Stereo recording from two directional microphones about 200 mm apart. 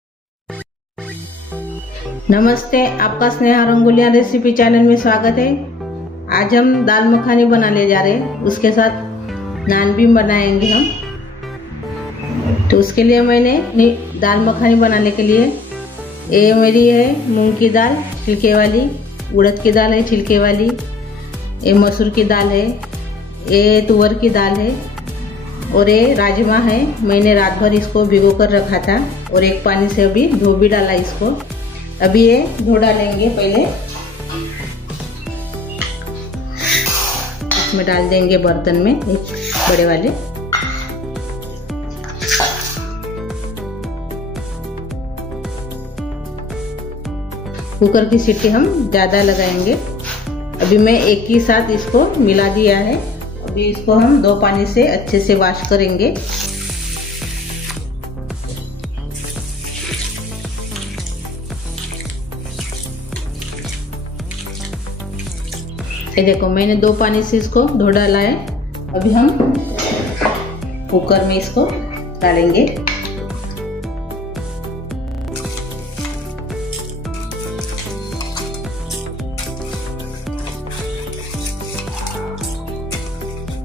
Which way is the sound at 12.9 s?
50° left (ahead or behind).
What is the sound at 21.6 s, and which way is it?
A woman's voice, 45° left (ahead or behind).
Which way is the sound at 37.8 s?
50° left (ahead or behind).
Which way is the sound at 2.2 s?
45° left (ahead or behind).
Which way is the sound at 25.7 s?
50° left (ahead or behind).